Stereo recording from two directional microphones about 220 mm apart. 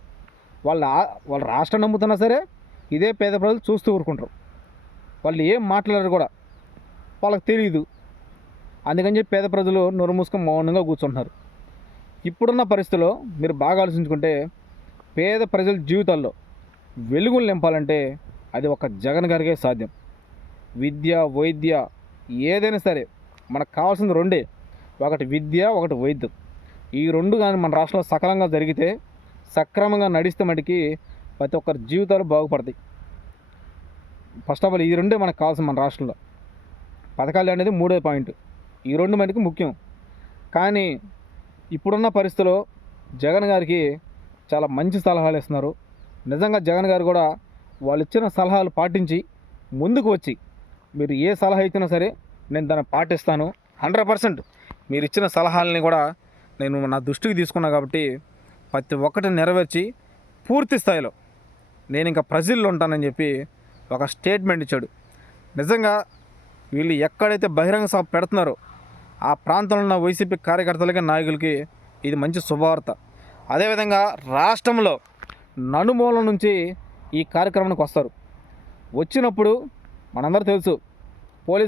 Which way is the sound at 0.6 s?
15° left (ahead or behind).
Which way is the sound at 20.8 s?
15° left (ahead or behind).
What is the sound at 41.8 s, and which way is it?
Speech, 15° left (ahead or behind).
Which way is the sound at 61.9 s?
10° left (ahead or behind).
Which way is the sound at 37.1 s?
15° left (ahead or behind).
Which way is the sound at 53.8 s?
15° left (ahead or behind).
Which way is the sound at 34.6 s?
15° left (ahead or behind).